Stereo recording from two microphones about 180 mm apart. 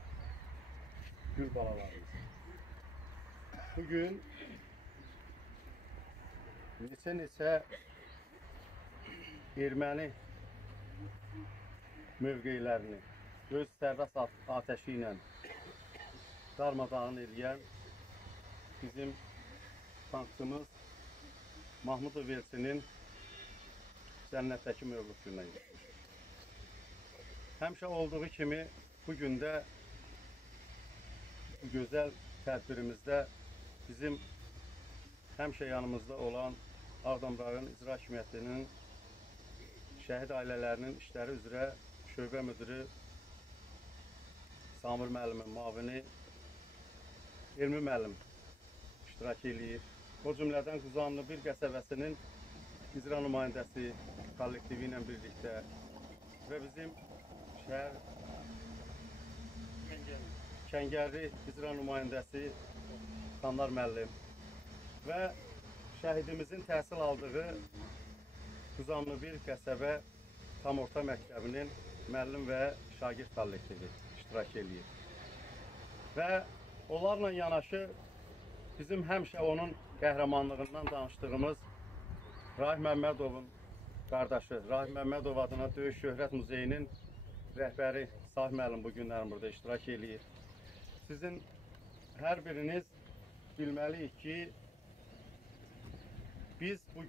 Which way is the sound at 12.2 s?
5° right (ahead or behind).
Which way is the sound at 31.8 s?
Centre (ahead or behind).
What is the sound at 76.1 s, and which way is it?
Speech, 5° right (ahead or behind).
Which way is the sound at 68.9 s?
Centre (ahead or behind).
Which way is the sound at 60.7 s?
Centre (ahead or behind).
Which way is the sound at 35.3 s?
Centre (ahead or behind).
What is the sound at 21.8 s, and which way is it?
Speech, centre (ahead or behind).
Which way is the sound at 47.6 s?
Centre (ahead or behind).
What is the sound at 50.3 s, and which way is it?
Speech, centre (ahead or behind).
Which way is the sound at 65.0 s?
Centre (ahead or behind).